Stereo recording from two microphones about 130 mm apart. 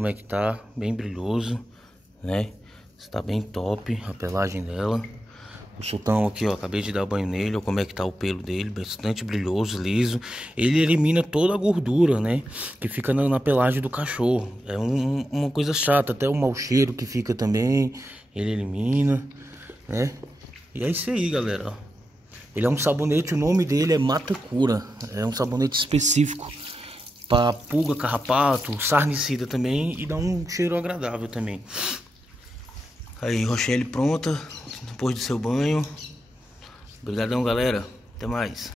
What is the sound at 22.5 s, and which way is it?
Speech, 20° right (ahead or behind).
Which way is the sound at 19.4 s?
15° right (ahead or behind).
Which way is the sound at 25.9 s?
65° right (ahead or behind).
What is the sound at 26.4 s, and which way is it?
Water, 45° right (ahead or behind).